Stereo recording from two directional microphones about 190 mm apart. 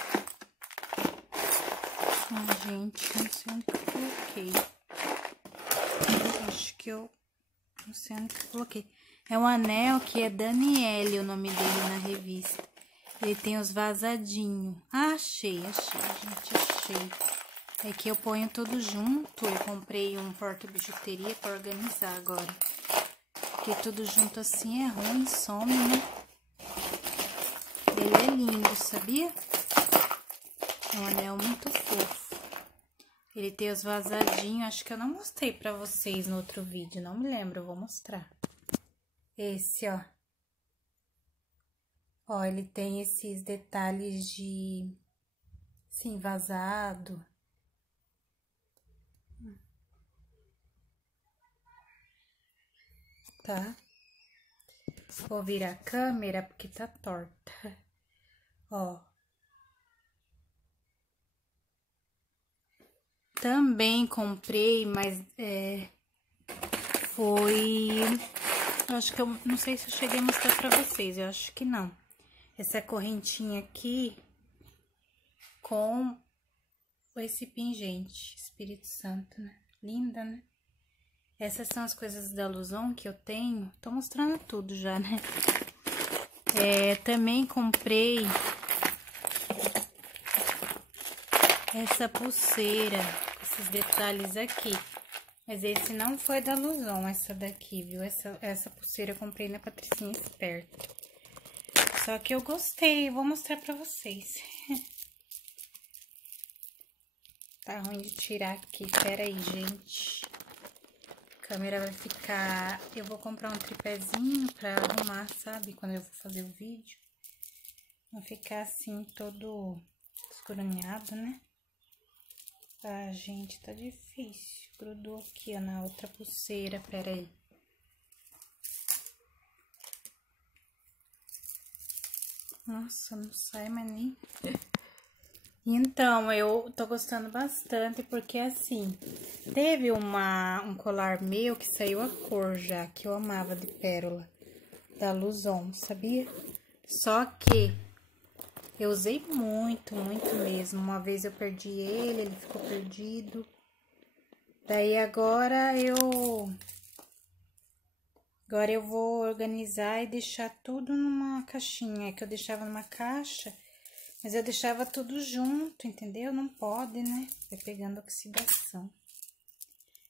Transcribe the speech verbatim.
Ai, gente, não sei onde que eu coloquei. Eu acho que eu... Não sei onde que eu coloquei. É um anel que é Daniele, o nome dele na revista. Ele tem os vazadinhos. Ah, achei, achei, gente, achei. É que eu ponho tudo junto. Eu comprei um porta-bijuteria pra organizar agora. Porque tudo junto assim é ruim, some, né? Ele é lindo, sabia? É um anel muito fofo. Ele tem os vazadinhos. Acho que eu não mostrei pra vocês no outro vídeo. Não me lembro, eu vou mostrar. Esse, ó. Ó, ele tem esses detalhes de... Assim, vazado. Tá? Vou virar a câmera porque tá torta. Ó. Também comprei, mas é... Foi... Eu acho que eu... Não sei se eu cheguei a mostrar pra vocês, eu acho que não. Essa correntinha aqui com esse pingente, Espírito Santo, né? Linda, né? Essas são as coisas da Luzon que eu tenho. Tô mostrando tudo já, né? É, também comprei essa pulseira, esses detalhes aqui. Mas esse não foi da Luzon, essa daqui, viu? Essa, essa pulseira eu comprei na Patricinha Esperta. Só que eu gostei, vou mostrar pra vocês. Tá ruim de tirar aqui, pera aí, gente. A câmera vai ficar... Eu vou comprar um tripézinho pra arrumar, sabe? Quando eu vou fazer o vídeo. Não ficar assim, todo esgrunhado, né? Ah, gente, tá difícil. Grudou aqui, ó, na outra pulseira, pera aí. Nossa, não sai mais nem... Então, eu tô gostando bastante, porque assim, teve uma, um colar meu que saiu a cor já, que eu amava de pérola, da Luzon, sabia? Só que eu usei muito, muito mesmo. Uma vez eu perdi ele, ele ficou perdido. Daí agora eu... Agora eu vou organizar e deixar tudo numa caixinha. É que eu deixava numa caixa, mas eu deixava tudo junto, entendeu? Não pode, né? Vai pegando oxidação.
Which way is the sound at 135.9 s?
Centre (ahead or behind).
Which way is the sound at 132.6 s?
5° left (ahead or behind).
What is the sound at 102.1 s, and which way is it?
Speech, centre (ahead or behind).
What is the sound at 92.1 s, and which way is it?
Speech, 10° left (ahead or behind).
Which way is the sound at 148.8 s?
Centre (ahead or behind).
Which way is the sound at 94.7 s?
15° left (ahead or behind).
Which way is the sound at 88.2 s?
10° right (ahead or behind).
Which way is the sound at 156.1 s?
Centre (ahead or behind).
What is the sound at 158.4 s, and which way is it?
Speech, centre (ahead or behind).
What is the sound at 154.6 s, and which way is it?
Speech, 20° left (ahead or behind).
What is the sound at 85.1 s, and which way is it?
Crumpling, 10° left (ahead or behind).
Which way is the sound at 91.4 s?
Centre (ahead or behind).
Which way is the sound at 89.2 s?
20° left (ahead or behind).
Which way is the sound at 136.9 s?
15° right (ahead or behind).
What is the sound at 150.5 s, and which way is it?
Speech, 10° left (ahead or behind).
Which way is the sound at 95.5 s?
5° left (ahead or behind).